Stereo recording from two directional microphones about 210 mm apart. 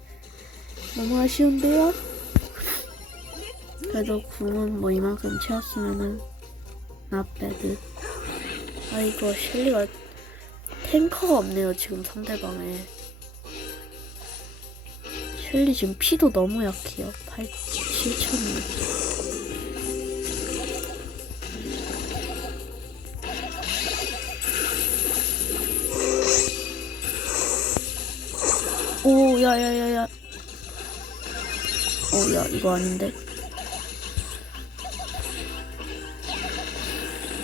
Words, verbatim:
너무 아쉬운데요? 그래도 궁은 뭐 이만큼 채웠으면은 not bad. 아 이거 셸리가 탱커가 없네요 지금 상대방에. 셸리 지금 피도 너무 약해요. 팔, 칠천이. 오, 야, 야, 야, 야. 오, 야, 이거 아닌데.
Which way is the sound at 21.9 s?
50° left (ahead or behind).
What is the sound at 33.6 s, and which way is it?
Music, 45° left (ahead or behind).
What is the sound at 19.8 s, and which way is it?
Music, 50° left (ahead or behind).